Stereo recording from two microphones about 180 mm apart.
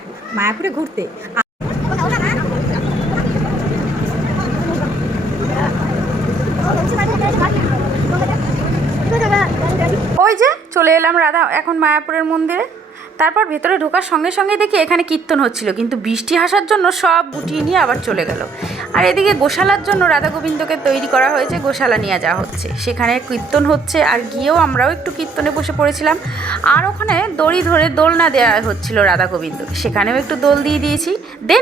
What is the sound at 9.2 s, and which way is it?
Vehicle, centre (ahead or behind).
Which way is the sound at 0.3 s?
15° right (ahead or behind).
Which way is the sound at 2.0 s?
5° left (ahead or behind).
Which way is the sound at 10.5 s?
15° right (ahead or behind).